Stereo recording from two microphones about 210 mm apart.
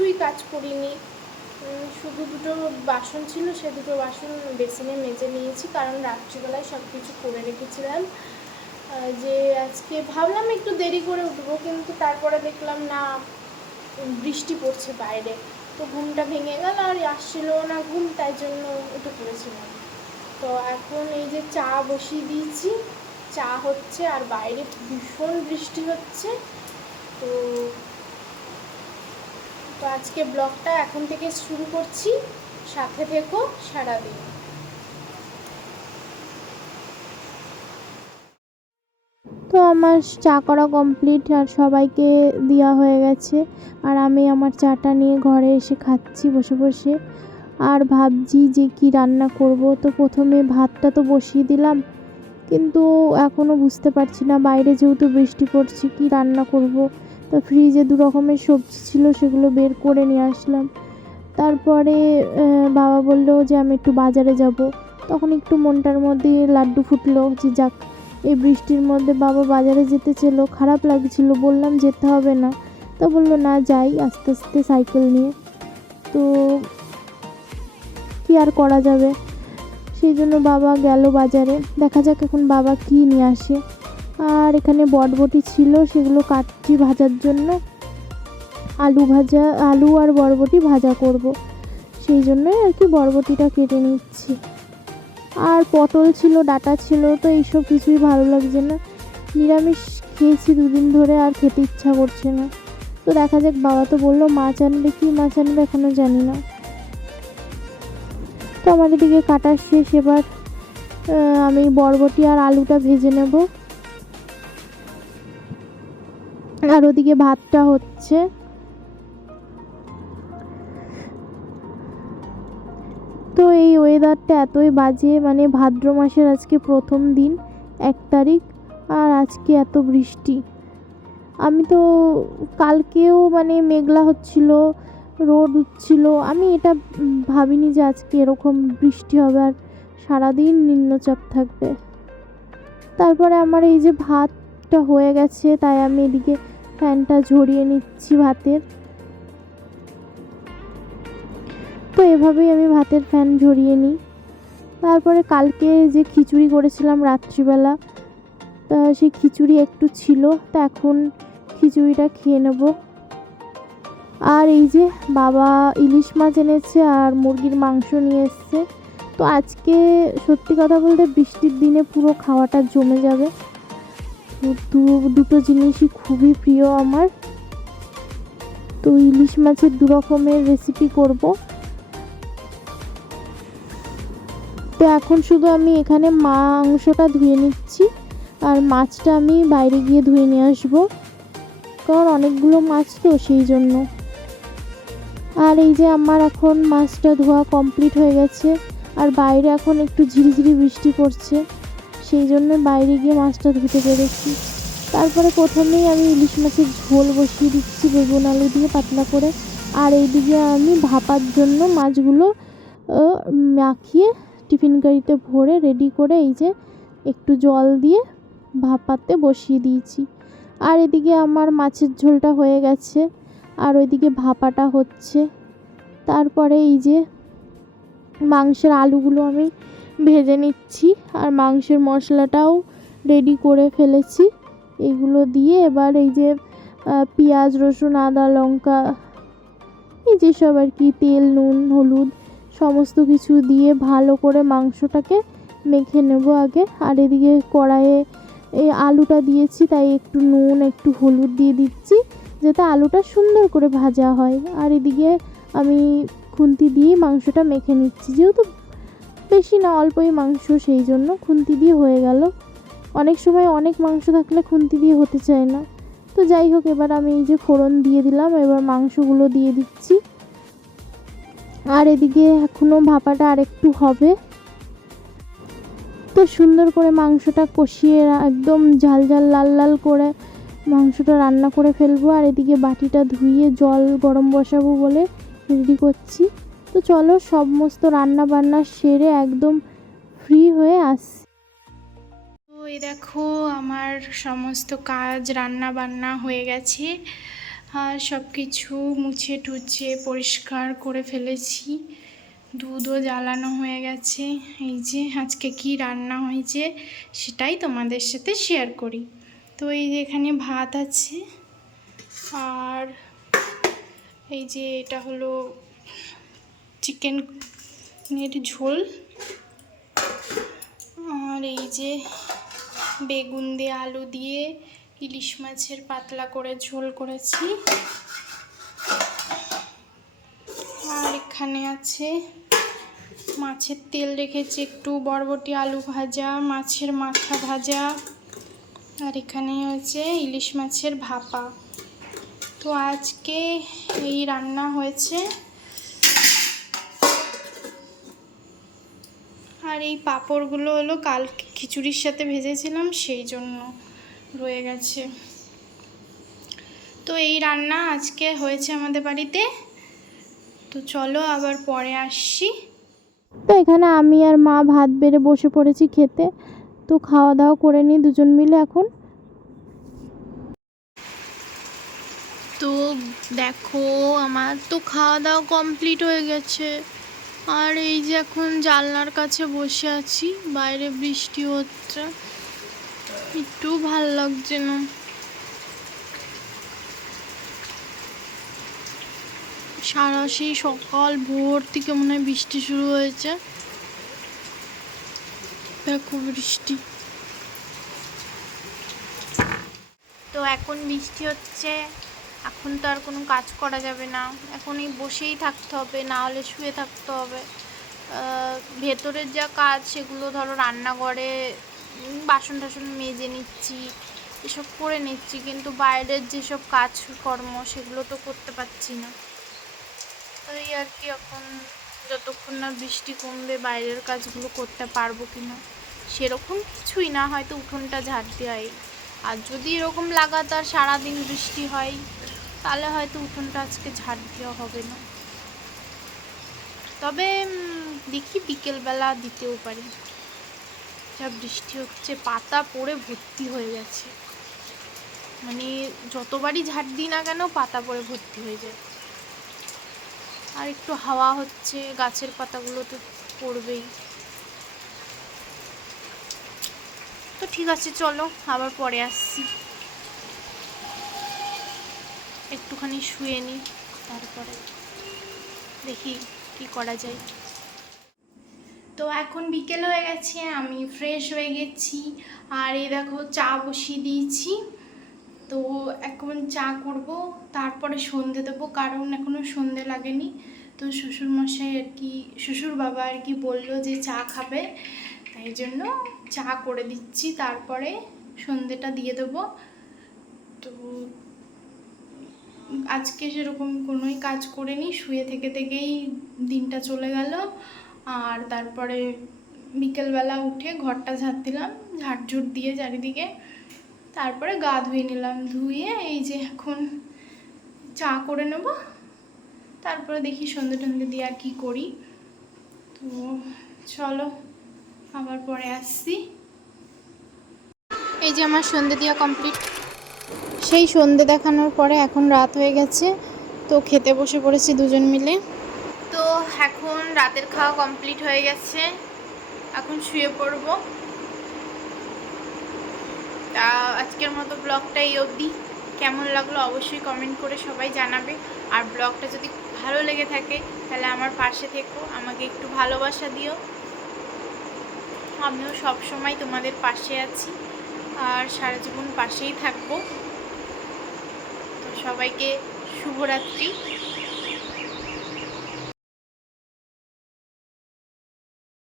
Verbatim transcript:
কিছুই কাজ করিনি, শুধু দুটো বাসন ছিল, সে দুটো বাসন বেসিনে মেজে নিয়েছি, কারণ রাত্রিবেলায় সব কিছু করে রেখেছিলাম। যে আজকে ভাবলাম একটু দেরি করে উঠবো, কিন্তু তারপরে দেখলাম না বৃষ্টি পড়ছে বাইরে, তো ঘুমটা ভেঙে গেল আর আসছিলো না ঘুম, তাই জন্য উঠে পড়েছিলাম। তো এখন এই যে চা বসিয়ে দিয়েছি, চা হচ্ছে আর বাইরে ভীষণ বৃষ্টি হচ্ছে। তো তো আজকে ব্লগটা এখন থেকে শুরু করছি, সাথে থেকো সারাদিন। তো আমার চা করা কমপ্লিট আর সবাইকে দেওয়া হয়ে গেছে, আর আমি আমার চাটা নিয়ে ঘরে এসে খাচ্ছি বসে বসে, আর ভাবছি যে কি রান্না করব। তো প্রথমে ভাতটা তো বসিয়ে দিলাম, কিন্তু এখনও বুঝতে পারছি না, বাইরে যেহেতু বৃষ্টি পড়ছে কি রান্না করব। তো ফ্রিজে দু রকমের সবজি ছিল, সেগুলো বের করে নিয়ে আসলাম। তারপরে বাবা বললো যে আমি একটু বাজারে যাব, তখন একটু মনটার মধ্যে লাড্ডু ফুটলো যে যাক, এই বৃষ্টির মধ্যে বাবা বাজারে যেতে ছিল, খারাপ লাগছিল, বললাম যেতে হবে না, তো বললো না যাই আস্তে আস্তে সাইকেল নিয়ে। তো কি আর করা যাবে, সেই জন্য বাবা গেল বাজারে, দেখা যাক এখন বাবা কি নিয়ে আসে। আর এখানে বরবটি ছিল, সেগুলো কাটছি ভাজার জন্য, আলু ভাজা, আলু আর বরবটি ভাজা করব, সেই জন্যই আর কি বরবটিটা কেটে নিচ্ছি। আর পটল ছিল, ডাটা ছিল, তো এইসব কিছুই ভালো লাগছে না, নিরামিষ খেয়েছি দুদিন ধরে, আর খেতে ইচ্ছা করছে না। তো দেখা যাক, বাবা তো বললো মাছ আনবে, কি মাছ আনবে এখনও জানি না। তো আমাদের দিকে কাটা শেষ, এবার আমি বরবটি আর আলুটা ভেজে নেব, আর ওদিকে ভাতটা হচ্ছে। তো এই ওয়েদারটা এতই বাজে, মানে ভাদ্র মাসের আজকে প্রথম দিন, এক তারিখ, আর আজকে এত বৃষ্টি। আমি তো কালকেও মানে মেঘলা হচ্ছিল, রোদ উঠছিল, আমি এটা ভাবিনি যে আজকে এরকম বৃষ্টি হবে আর সারাদিন নিম্নচাপ থাকবে। তারপরে আমার এই যে ভাতটা হয়ে গেছে, তাই আমি এদিকে ফ্যানটা ঝরিয়ে নিচ্ছি ভাতের। তো এভাবেই আমি ভাতের ফ্যান ঝরিয়ে নিই। তারপরে কালকে যে খিচুড়ি করেছিলাম রাত্রিবেলা, তা সেই খিচুড়ি একটু ছিল, তা এখন খিচুড়িটা খেয়ে নেব। আর এই যে বাবা ইলিশ মাছ এনেছে আর মুরগির মাংস নিয়ে এসছে। তো আজকে সত্যি কথা বলতে বৃষ্টির দিনে পুরো খাওয়াটা জমে যাবে। দুটো জিনিসই খুবই প্রিয় আমার। তো ইলিশ মাছের দু রকমের রেসিপি করব। তো এখন শুধু আমি এখানে মাংসটা ধুয়ে নিচ্ছি, আর মাছটা আমি বাইরে গিয়ে ধুয়ে নিয়ে আসবো, কারণ অনেকগুলো মাছ তো সেই জন্য। আর এই যে আমার এখন মাছটা ধোয়া কমপ্লিট হয়ে গেছে, আর বাইরে এখন একটু ঝিরিঝিরি বৃষ্টি পড়ছে, সেই জন্য বাইরে গিয়ে মাছটা ধুতে পেরেছি। তারপরে প্রথমেই আমি ইলিশ মাছের ঝোল বসিয়ে দিচ্ছি বেগুন আলু দিয়ে পাতলা করে, আর এইদিকে আমি ভাপার জন্য মাছগুলো মাখিয়ে টিফিন গাড়িতে ভরে রেডি করে এই যে একটু জল দিয়ে ভাপাতে বসিয়ে দিয়েছি। আর এদিকে আমার মাছের ঝোলটা হয়ে গেছে, আর ওইদিকে ভাপাটা হচ্ছে। তারপরে এই যে মাংসের আলুগুলো আমি ভেজে নিচ্ছি, আর মাংসের মশলাটাও রেডি করে ফেলেছি। এগুলো দিয়ে এবার এই যে পেঁয়াজ রসুন আদা লঙ্কা এই যেসব আর কি তেল নুন হলুদ সমস্ত কিছু দিয়ে ভালো করে মাংসটাকে মেখে নেব আগে। আর এদিকে কড়াইয়ে এই আলুটা দিয়েছি, তাই একটু নুন একটু হলুদ দিয়ে দিচ্ছি যাতে আলুটা সুন্দর করে ভাজা হয়। আর এদিকে আমি খুন্তি দিয়ে মাংসটা মেখে নিচ্ছি, যেহেতু বেশি না অল্পই মাংস সেই জন্য খুন্তি দিয়ে হয়ে গেল। অনেক সময় অনেক মাংস থাকলে খুন্তি দিয়ে হতে চায় না। তো যাই হোক, এবার আমি এই যে ফোড়ন দিয়ে দিলাম, এবার মাংসগুলো দিয়ে দিচ্ছি। আর এদিকে এখনও ভাপাটা আরেকটু হবে। তো সুন্দর করে মাংসটা কষিয়ে একদম ঝাল ঝাল লাল লাল করে মাংসটা রান্না করে ফেলবো। আর এদিকে বাটিটা ধুয়ে জল গরম বসাবো বলে রেডি করছি। তো চলো সমস্ত রান্না বান্না সেরে একদম ফ্রি হয়ে আসছি। তো এই দেখো আমার সমস্ত কাজ রান্না বান্না হয়ে গেছে, আর সব কিছু মুছে টুছে পরিষ্কার করে ফেলেছি, দুধও জ্বালানো হয়ে গেছে। এই যে আজকে কি রান্না হয়েছে সেটাই তোমাদের সাথে শেয়ার করি। তো এই যে এখানে ভাত আছে, আর এই যে এটা হলো চিকেনের ঝোল, আর এই যে বেগুন দিয়ে আলু দিয়ে ইলিশ মাছের পাতলা করে ঝোল করেছি, আর এখানে আছে মাছের তেল রেখেছি একটু, বরবটি আলু ভাজা, মাছের মাথা ভাজা, আর এখানে হচ্ছে ইলিশ মাছের ভাপা। তো আজকে এই রান্না হয়েছে, আর এই পাঁপড়গুলো হলো কাল খিচুড়ির সাথে ভেজেছিলাম সেই জন্য রয়ে গেছে। তো এই রান্না আজকে হয়েছে আমাদের বাড়িতে। তো চলো আবার পরে আসছি। তো এখানে আমি আর মা ভাত বেড়ে বসে পড়েছি খেতে। তো খাওয়া দাওয়া করে নিই দুজন মিলে এখন। তো দেখো আমার তো খাওয়া দাওয়া কমপ্লিট হয়ে গেছে, আর এই যে এখন জানলার কাছে বসে আছি, বাইরে বৃষ্টি হচ্ছে, একটু ভাল লাগছে না। সারা সেই সকাল ভোর থেকে মনে হয় বৃষ্টি শুরু হয়েছে, দেখো বৃষ্টি। তো এখন বৃষ্টি হচ্ছে, এখন তো আর কোনো কাজ করা যাবে না, এখন এই বসেই থাকতে হবে, না হলে শুয়ে থাকতে হবে। ভেতরের যা কাজ সেগুলো ধরো রান্নাঘরে বাসন টাসন মেজে নিচ্ছি, এসব করে নিচ্ছি, কিন্তু বাইরের যেসব কাজকর্ম সেগুলো তো করতে পারছি না। তো এই আর কি, এখন যতক্ষণ না বৃষ্টি কমবে বাইরের কাজগুলো করতে পারবো কি না সেরকম কিছুই না, হয়তো উঠোনটা ঝাড় দেওয়াই। আর যদি এরকম লাগাতার সারাদিন বৃষ্টি হয় তাহলে হয়তো উঠোনটা আজকে ঝাড় দেওয়া হবে না, তবে দেখি বিকেলবেলা দিতেও পারি। যা বৃষ্টি হচ্ছে, পাতা পড়ে ভর্তি হয়ে গেছে, মানে যতবারই ঝাড় দিই না কেন পাতা পড়ে ভর্তি হয়ে যায়। আর একটু হাওয়া হচ্ছে, গাছের পাতাগুলো তো পড়বেই। তো ঠিক আছে চলো আবার পরে আসছি, একটুখানি শুয়ে নিই, তারপরে দেখি কি করা যায়। তো এখন বিকেল হয়ে গেছে, আমি ফ্রেশ হয়ে গেছি, আর এই দেখো চা বসিয়ে দিয়েছি। তো এখন চা করব, তারপরে সন্ধে দেবো, কারণ এখনও সন্ধে লাগেনি। তো শ্বশুরমশাই আর কি, শ্বশুর বাবা আর কি বললো যে চা খাবে, তাই জন্য চা করে দিচ্ছি, তারপরে সন্ধেটা দিয়ে দেবো। তো আজকে সেরকম কোনোই কাজ করিনি, শুয়ে থেকে থেকেই দিনটা চলে গেল। আর তারপরে বিকেলবেলা উঠে ঘরটা ঝাড় দিলাম, ঝাড়ঝুট দিয়ে চারিদিকে, তারপরে গা ধুয়ে নিলাম, ধুয়ে এই যে এখন চা করে নেব, তারপরে দেখি সন্ধে টন্ধে দিয়ে আর কি করি। তো চলো আবার পরে আসছি। এই যে আমার সন্ধে দেওয়া কমপ্লিট। সেই সন্ধে দেখানোর পরে এখন রাত হয়ে গেছে, তো খেতে বসে পড়েছি দুজন মিলে। তো এখন রাতের খাওয়া কমপ্লিট হয়ে গেছে, এখন শুয়ে পড়বো। তা আজকের মতো ব্লগটা এই অবধি। কেমন লাগলো অবশ্যই কমেন্ট করে সবাই জানাবে, আর ব্লগটা যদি ভালো লেগে থাকে তাহলে আমার পাশে থেকো, আমাকে একটু ভালোবাসা দিও, আমিও সব সময় তোমাদের পাশে আছি আর সারা জীবন পাশেই থাকবো। তো সবাইকে শুভরাত্রি।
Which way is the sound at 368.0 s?
5° left (ahead or behind).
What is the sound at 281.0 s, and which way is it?
Speech, 15° right (ahead or behind).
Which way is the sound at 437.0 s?
5° left (ahead or behind).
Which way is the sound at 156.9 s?
15° right (ahead or behind).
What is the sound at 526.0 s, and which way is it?
A woman's voice, 10° left (ahead or behind).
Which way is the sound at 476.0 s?
5° left (ahead or behind).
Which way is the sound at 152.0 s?
10° right (ahead or behind).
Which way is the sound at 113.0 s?
Centre (ahead or behind).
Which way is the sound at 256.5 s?
15° right (ahead or behind).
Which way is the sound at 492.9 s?
5° left (ahead or behind).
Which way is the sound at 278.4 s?
Centre (ahead or behind).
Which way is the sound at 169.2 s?
15° right (ahead or behind).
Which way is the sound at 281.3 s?
5° right (ahead or behind).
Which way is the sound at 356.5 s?
Centre (ahead or behind).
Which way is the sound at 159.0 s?
10° right (ahead or behind).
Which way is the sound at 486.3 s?
10° left (ahead or behind).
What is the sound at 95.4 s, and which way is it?
Speech, 15° right (ahead or behind).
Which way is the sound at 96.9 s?
Centre (ahead or behind).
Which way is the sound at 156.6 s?
5° left (ahead or behind).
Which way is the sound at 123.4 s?
15° right (ahead or behind).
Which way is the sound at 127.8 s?
15° right (ahead or behind).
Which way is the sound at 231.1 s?
20° right (ahead or behind).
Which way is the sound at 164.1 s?
15° right (ahead or behind).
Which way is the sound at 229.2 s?
5° right (ahead or behind).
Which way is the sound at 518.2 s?
20° right (ahead or behind).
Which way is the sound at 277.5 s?
Centre (ahead or behind).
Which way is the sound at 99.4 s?
15° right (ahead or behind).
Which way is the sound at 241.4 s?
5° right (ahead or behind).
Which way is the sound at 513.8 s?
5° left (ahead or behind).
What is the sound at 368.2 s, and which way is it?
Speech, 15° right (ahead or behind).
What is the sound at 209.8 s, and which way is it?
A child's voice, 20° right (ahead or behind).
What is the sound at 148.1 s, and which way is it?
Speech, 15° right (ahead or behind).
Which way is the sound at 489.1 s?
5° left (ahead or behind).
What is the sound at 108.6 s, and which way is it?
Speech, 15° right (ahead or behind).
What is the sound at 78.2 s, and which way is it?
Speech, 15° right (ahead or behind).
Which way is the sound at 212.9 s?
20° right (ahead or behind).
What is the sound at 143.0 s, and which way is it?
Speech, 15° right (ahead or behind).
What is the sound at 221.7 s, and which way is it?
Speech, centre (ahead or behind).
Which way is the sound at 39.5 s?
10° right (ahead or behind).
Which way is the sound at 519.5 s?
Centre (ahead or behind).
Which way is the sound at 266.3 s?
15° right (ahead or behind).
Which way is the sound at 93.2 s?
15° right (ahead or behind).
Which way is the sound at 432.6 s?
5° left (ahead or behind).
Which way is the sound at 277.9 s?
20° right (ahead or behind).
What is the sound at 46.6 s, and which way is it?
A woman's voice, 15° right (ahead or behind).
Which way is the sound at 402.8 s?
5° left (ahead or behind).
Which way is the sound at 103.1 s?
15° right (ahead or behind).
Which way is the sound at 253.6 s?
15° right (ahead or behind).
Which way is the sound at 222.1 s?
20° right (ahead or behind).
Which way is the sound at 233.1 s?
20° right (ahead or behind).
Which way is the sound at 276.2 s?
Centre (ahead or behind).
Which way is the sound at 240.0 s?
15° right (ahead or behind).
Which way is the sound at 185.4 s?
20° right (ahead or behind).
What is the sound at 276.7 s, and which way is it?
Speech, 10° right (ahead or behind).